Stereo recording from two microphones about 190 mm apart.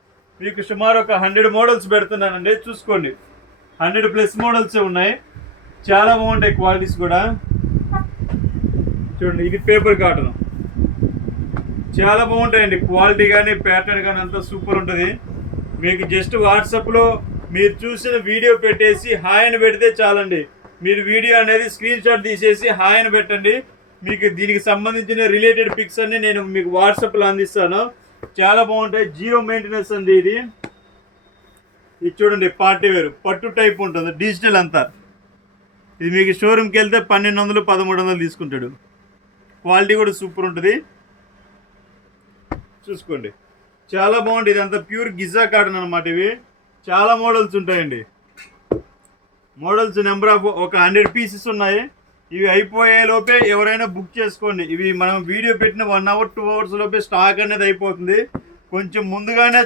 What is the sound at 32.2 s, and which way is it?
Speech, 35° right (ahead or behind).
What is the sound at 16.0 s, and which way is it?
A man's voice, 45° right (ahead or behind).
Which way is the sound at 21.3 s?
50° right (ahead or behind).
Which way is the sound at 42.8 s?
45° right (ahead or behind).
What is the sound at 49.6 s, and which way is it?
Speech, 40° right (ahead or behind).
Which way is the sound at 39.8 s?
50° right (ahead or behind).